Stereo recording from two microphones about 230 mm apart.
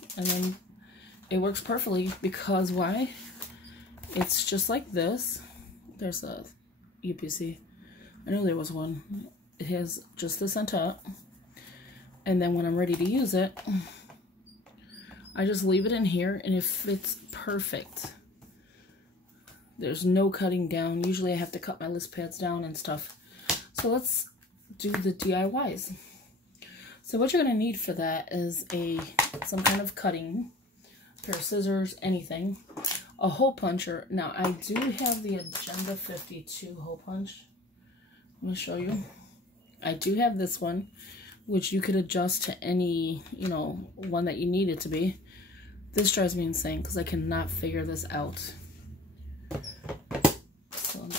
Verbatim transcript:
And then it works perfectly because why? It's just like this. There's a U P C. I know there was one. It has just this on top. And then when I'm ready to use it, I just leave it in here and it fits perfect. There's no cutting down. Usually I have to cut my list pads down and stuff. So let's do the D I Ys. So what you're going to need for that is a some kind of cutting, pair of scissors, anything. A hole puncher. Now I do have the Agenda fifty-two hole punch. I'm going to show you. I do have this one, which you could adjust to any, you know, one that you need it to be. This drives me insane because I cannot figure this out. So let me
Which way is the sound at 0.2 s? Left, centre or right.
Left.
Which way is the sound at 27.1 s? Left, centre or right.
Left.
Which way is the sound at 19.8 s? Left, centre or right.
Left.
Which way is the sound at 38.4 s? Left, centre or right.
Left.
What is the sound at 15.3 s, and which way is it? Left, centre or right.
Speech, left.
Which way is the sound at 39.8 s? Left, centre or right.
Left.